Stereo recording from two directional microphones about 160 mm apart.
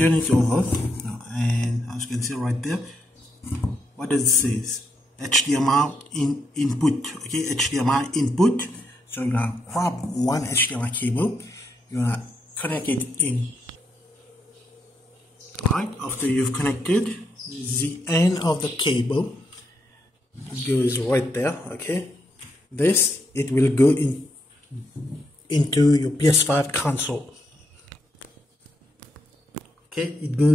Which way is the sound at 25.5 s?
25° left (ahead or behind).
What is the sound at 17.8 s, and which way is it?
Speech, 15° left (ahead or behind).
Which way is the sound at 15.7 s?
5° left (ahead or behind).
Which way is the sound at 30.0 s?
5° right (ahead or behind).